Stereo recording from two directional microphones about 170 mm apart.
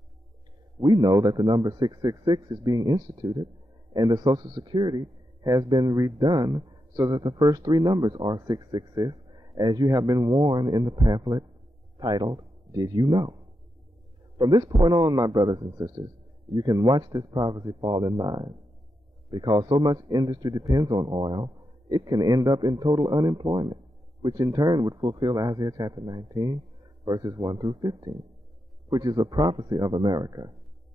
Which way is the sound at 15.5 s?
20° right (ahead or behind).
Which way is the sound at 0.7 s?
25° right (ahead or behind).